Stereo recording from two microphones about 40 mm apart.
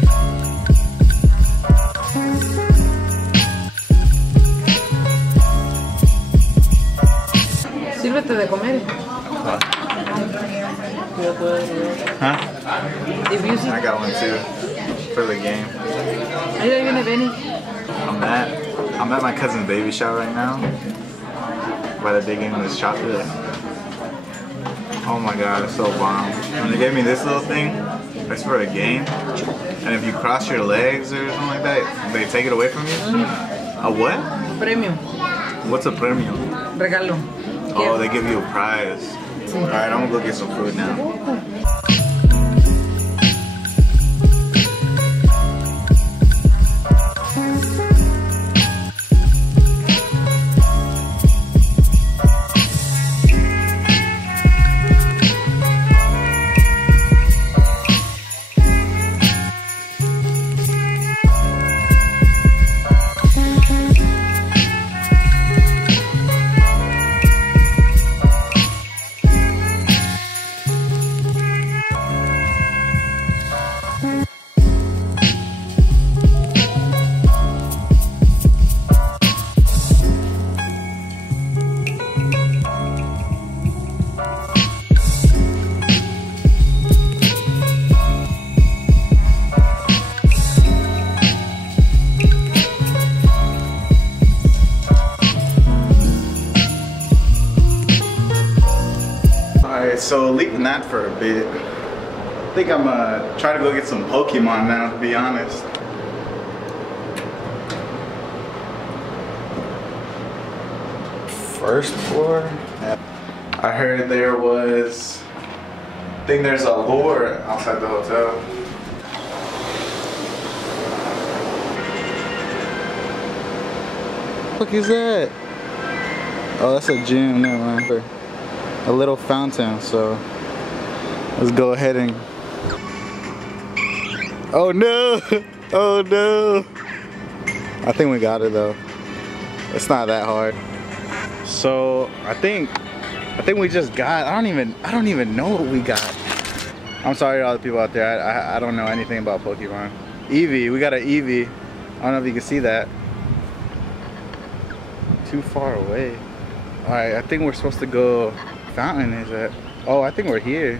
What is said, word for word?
Sírvete de comer. Huh? I got one too for the game. Ahí viene Benny. I'm at I'm at my cousin's baby shower right now. By the big game of this chocolate. Oh my god, it's so bomb. When they gave me this little thing, that's for a game. And if you cross your legs or something like that, they take it away from you? Mm. A what? Premium. What's a premium? Regalo. Oh, they give you a prize. Sí. Alright, I'm gonna go get some food now. So leaving that for a bit, I think I'm gonna try to go get some Pokemon now, to be honest. First floor? I heard there was, I think there's a lure outside the hotel. What the fuck is that? Oh, that's a gym, never mind. A little fountain, so let's go ahead and... Oh no! Oh no! I think we got it though. It's not that hard. So I think I think we just got, I don't even I don't even know what we got. I'm sorry to all the people out there. I, I, I don't know anything about Pokemon. Eevee, we got an Eevee. I don't know if you can see that. Too far away. Alright, I think we're supposed to go. Fountain is at? Oh, I think we're here.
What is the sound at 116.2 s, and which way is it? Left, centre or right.
Speech, centre.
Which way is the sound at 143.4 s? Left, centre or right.
Centre.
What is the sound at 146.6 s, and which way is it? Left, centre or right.
Speech, centre.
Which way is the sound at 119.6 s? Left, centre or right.
Centre.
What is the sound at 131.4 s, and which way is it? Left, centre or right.
Speech, centre.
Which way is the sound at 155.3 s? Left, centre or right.
Centre.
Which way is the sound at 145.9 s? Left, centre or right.
Left.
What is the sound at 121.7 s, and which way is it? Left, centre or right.
Music, centre.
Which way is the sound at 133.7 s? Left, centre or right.
Centre.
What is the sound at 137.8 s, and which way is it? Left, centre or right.
Speech, centre.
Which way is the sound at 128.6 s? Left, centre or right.
Left.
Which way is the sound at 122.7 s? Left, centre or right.
Centre.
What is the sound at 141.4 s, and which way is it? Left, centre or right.
Speech, right.